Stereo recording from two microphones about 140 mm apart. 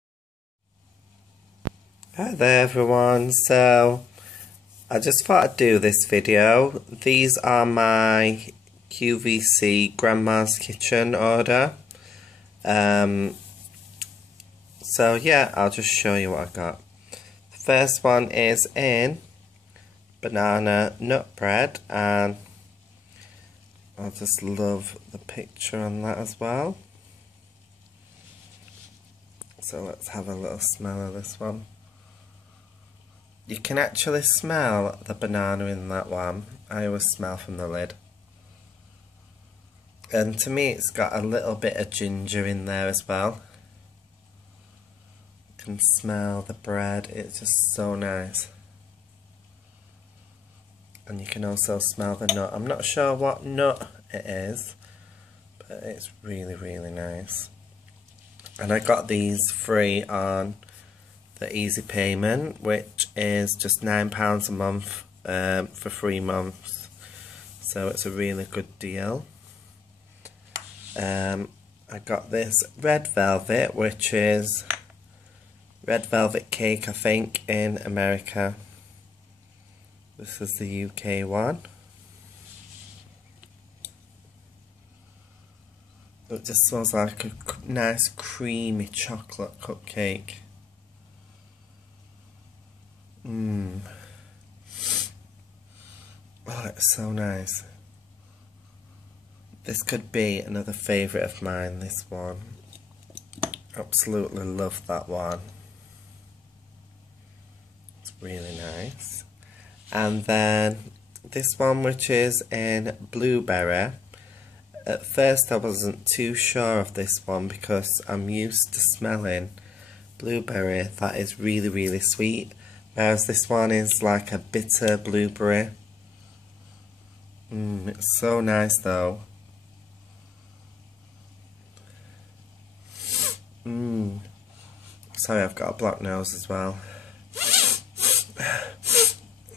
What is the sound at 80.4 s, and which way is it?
Speech, 10° right (ahead or behind).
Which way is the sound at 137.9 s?
15° right (ahead or behind).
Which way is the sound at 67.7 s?
15° right (ahead or behind).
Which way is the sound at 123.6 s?
15° right (ahead or behind).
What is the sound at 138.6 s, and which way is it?
Sneeze, 15° right (ahead or behind).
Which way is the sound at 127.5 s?
Centre (ahead or behind).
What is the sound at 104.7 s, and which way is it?
Speech, 15° right (ahead or behind).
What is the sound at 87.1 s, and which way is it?
Speech, 5° right (ahead or behind).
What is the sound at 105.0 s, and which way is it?
Speech, centre (ahead or behind).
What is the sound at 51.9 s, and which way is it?
Speech, 5° left (ahead or behind).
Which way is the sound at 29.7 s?
Centre (ahead or behind).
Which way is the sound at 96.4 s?
Centre (ahead or behind).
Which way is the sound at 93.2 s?
5° right (ahead or behind).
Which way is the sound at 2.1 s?
Centre (ahead or behind).